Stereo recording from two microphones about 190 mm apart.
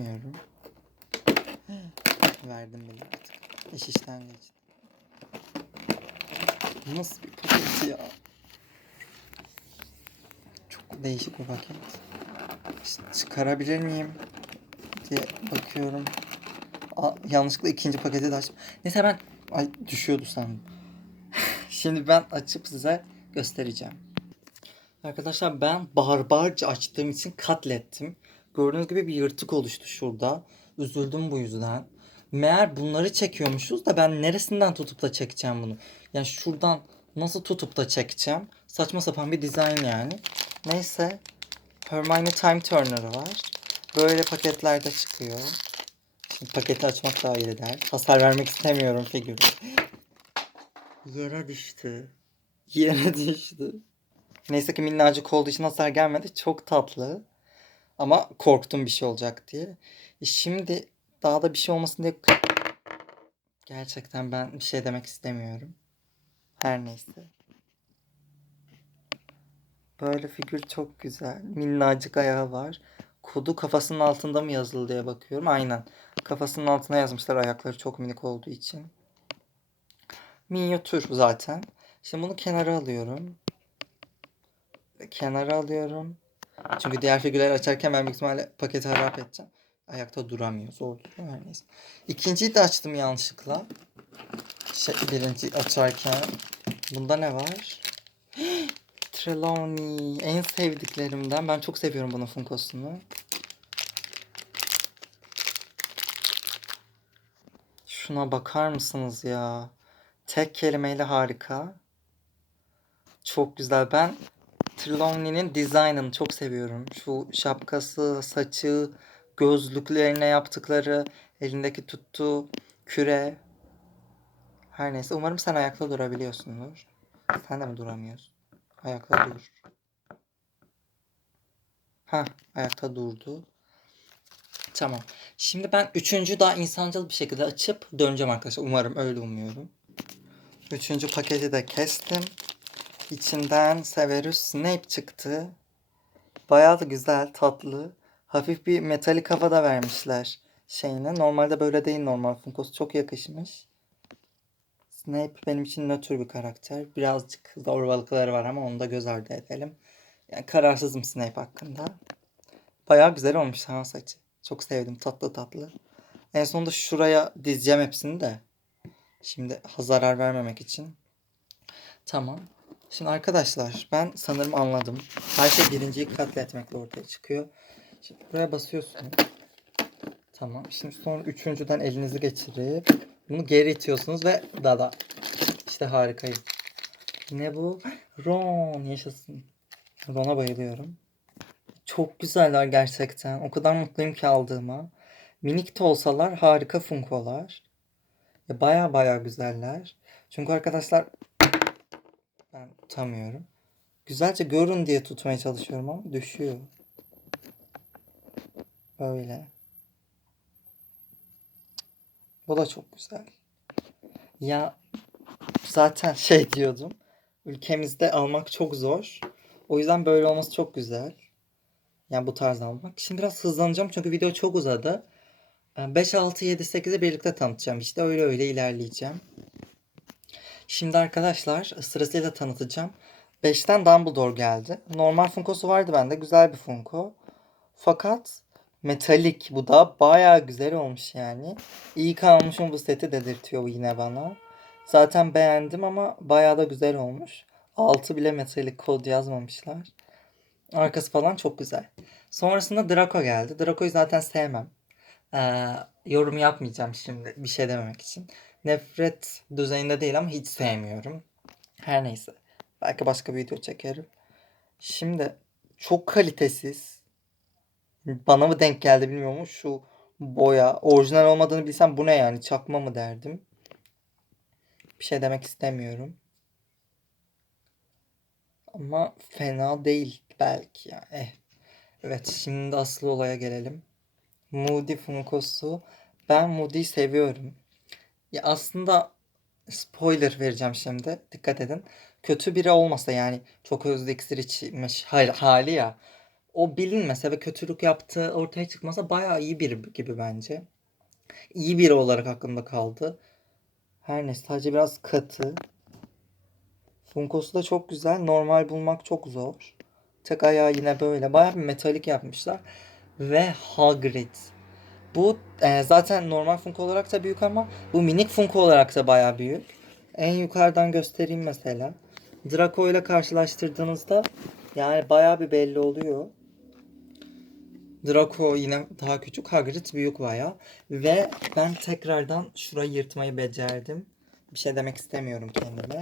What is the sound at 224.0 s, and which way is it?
Speech, 45° right (ahead or behind).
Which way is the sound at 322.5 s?
55° right (ahead or behind).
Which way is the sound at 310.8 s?
35° right (ahead or behind).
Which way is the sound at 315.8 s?
45° right (ahead or behind).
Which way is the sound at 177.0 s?
45° right (ahead or behind).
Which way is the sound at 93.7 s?
25° right (ahead or behind).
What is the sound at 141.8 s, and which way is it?
Crumpling, 25° right (ahead or behind).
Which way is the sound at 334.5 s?
35° right (ahead or behind).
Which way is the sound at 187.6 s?
50° right (ahead or behind).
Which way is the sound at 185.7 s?
55° right (ahead or behind).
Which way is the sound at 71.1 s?
40° right (ahead or behind).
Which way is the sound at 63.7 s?
45° right (ahead or behind).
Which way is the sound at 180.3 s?
55° right (ahead or behind).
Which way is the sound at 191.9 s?
45° right (ahead or behind).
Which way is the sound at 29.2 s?
40° right (ahead or behind).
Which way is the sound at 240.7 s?
45° right (ahead or behind).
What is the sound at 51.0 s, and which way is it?
Speech, 45° right (ahead or behind).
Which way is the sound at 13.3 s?
55° right (ahead or behind).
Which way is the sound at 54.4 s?
40° right (ahead or behind).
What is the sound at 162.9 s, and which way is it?
Speech, 45° right (ahead or behind).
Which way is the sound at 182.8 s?
30° right (ahead or behind).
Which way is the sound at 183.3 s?
55° right (ahead or behind).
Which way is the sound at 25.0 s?
40° right (ahead or behind).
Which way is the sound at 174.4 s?
30° right (ahead or behind).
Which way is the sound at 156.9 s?
45° right (ahead or behind).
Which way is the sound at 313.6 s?
50° right (ahead or behind).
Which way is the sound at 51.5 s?
30° right (ahead or behind).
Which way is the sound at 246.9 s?
40° right (ahead or behind).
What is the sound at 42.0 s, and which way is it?
Speech, 15° right (ahead or behind).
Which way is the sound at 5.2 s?
40° right (ahead or behind).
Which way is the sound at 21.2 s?
40° right (ahead or behind).